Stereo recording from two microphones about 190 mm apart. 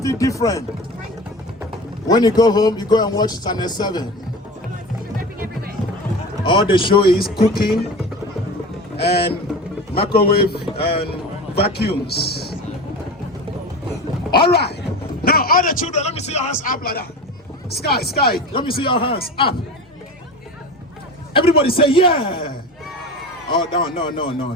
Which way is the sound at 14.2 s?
55° left (ahead or behind).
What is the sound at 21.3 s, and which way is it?
A man's voice, 30° left (ahead or behind).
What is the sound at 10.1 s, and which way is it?
Speech, 55° left (ahead or behind).